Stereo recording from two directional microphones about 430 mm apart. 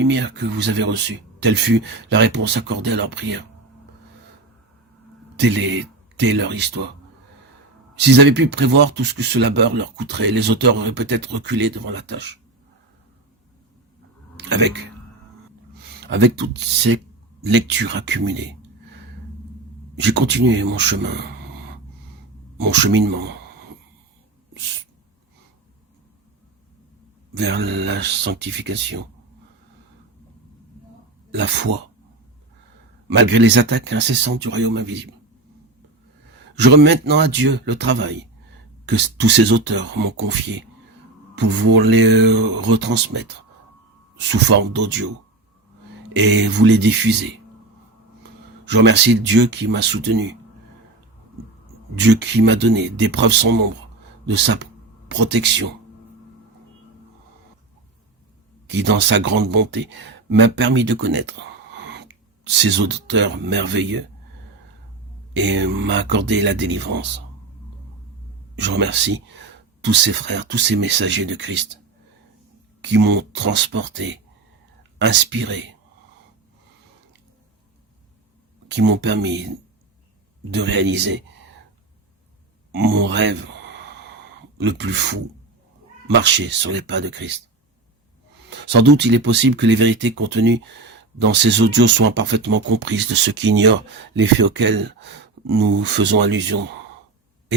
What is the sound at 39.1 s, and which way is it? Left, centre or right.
Speech, right.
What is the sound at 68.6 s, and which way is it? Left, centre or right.
Speech, right.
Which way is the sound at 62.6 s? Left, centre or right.
Right.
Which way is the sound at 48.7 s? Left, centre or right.
Right.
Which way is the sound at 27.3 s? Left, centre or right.
Right.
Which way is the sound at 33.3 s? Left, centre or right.
Right.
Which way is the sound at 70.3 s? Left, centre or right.
Right.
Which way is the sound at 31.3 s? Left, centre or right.
Right.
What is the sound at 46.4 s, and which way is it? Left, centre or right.
Speech, right.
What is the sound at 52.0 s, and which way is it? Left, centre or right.
Speech, right.